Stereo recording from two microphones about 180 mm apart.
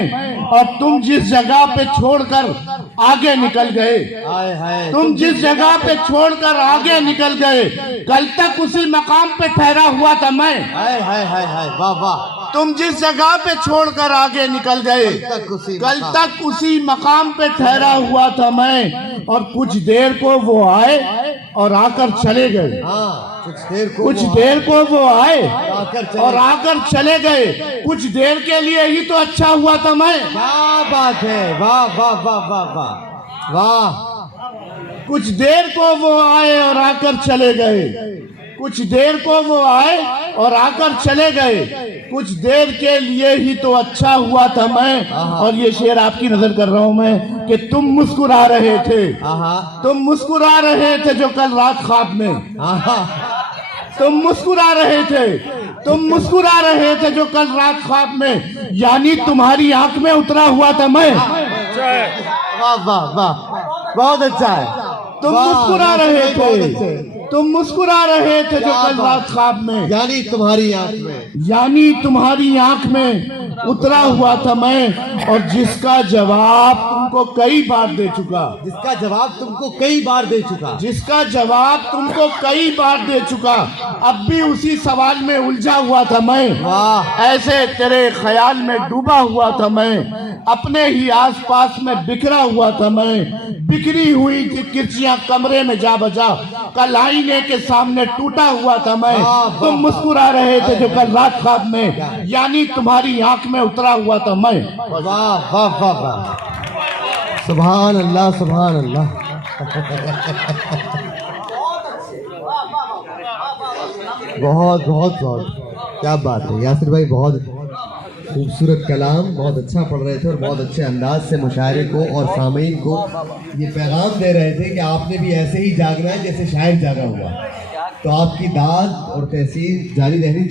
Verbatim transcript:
और तुम जिस जगह पे छोड़कर आगे निकल गए, तुम जिस जगह पे छोड़कर आगे निकल गए, कल तक उसी मकाम पे ठहरा हुआ था मैं। वाह वाह। तुम जिस जगह पे छोड़कर आगे निकल गए, कल तक उसी मकाम पे ठहरा हुआ था मैं। और कुछ देर को वो आए और आकर चले गए। कुछ देर को कुछ देर को वो आए और आकर चले गए। कुछ देर के लिए ही तो अच्छा हुआ था मैं। क्या बात है, वाह वाह वाह वाह वाह वाह। कुछ देर को वो आए और आकर चले गए। कुछ देर को वो आए और आकर चले गए। कुछ देर के लिए ही तो अच्छा हुआ था मैं। और ये शेर आपकी नजर कर रहा हूँ मैं कि तुम मुस्कुरा रहे थे, तुम मुस्कुरा रहे थे जो कल रात ख्वाब में, तुम मुस्कुरा रहे थे, तुम मुस्कुरा रहे थे जो कल रात ख्वाब में, यानी तुम्हारी आंख में उतरा हुआ था मैं। वाह वाह वाह, बहुत अच्छा है। तुम मुस्कुरा रहे थे, तुम मुस्कुरा रहे थे जो कल रात ख्वाब में, यानी तुम्हारी आंख में, यानी तुम्हारी आंख में उतरा हुआ था मैं। और जिसका जवाब तुमको कई बार दे चुका, जिसका जवाब तुमको कई बार दे चुका, जिसका जवाब तुमको कई बार दे चुका, अब भी उसी सवाल में उलझा हुआ था मैं। वाह। ऐसे तेरे ख्याल में डूबा हुआ था मैं, अपने ही आसपास में बिखरा हुआ था मैं। बिखरी हुई थी किरचियां कमरे में जा बजा, कल आईने के सामने टूटा हुआ था मैं। तुम मुस्कुरा रहे थे जो कल रात ख्वाब में, यानी तुम्हारी आंख में उतरा हुआ था मैं। वाह वाह वाह वाह, सुभान अल्लाह सुभान अल्लाह। बहुत बहुत बहुत क्या बात है यासिर भाई, बहुत खूबसूरत कलाम, बहुत अच्छा पढ़ रहे थे और बहुत अच्छे अंदाज से मुशायरे को और सामीन को ये पैगाम दे रहे थे कि आपने भी ऐसे ही जागना है जैसे शायर जागा हुआ। तो आपकी दाद और तहसीन जारी रहनी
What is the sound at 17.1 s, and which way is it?
A man's voice, 35° left (ahead or behind).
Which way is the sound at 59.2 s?
35° left (ahead or behind).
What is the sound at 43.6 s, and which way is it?
A man's voice, 35° left (ahead or behind).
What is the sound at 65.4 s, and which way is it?
A man's voice, 35° left (ahead or behind).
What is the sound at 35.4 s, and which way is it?
A man's voice, 40° left (ahead or behind).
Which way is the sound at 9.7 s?
35° left (ahead or behind).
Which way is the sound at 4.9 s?
30° left (ahead or behind).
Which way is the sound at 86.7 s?
35° left (ahead or behind).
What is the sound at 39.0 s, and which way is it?
A man's voice, 35° left (ahead or behind).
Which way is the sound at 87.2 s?
Centre (ahead or behind).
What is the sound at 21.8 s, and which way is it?
A man's voice, 35° left (ahead or behind).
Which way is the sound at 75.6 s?
30° left (ahead or behind).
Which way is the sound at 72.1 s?
30° left (ahead or behind).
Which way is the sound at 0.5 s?
30° left (ahead or behind).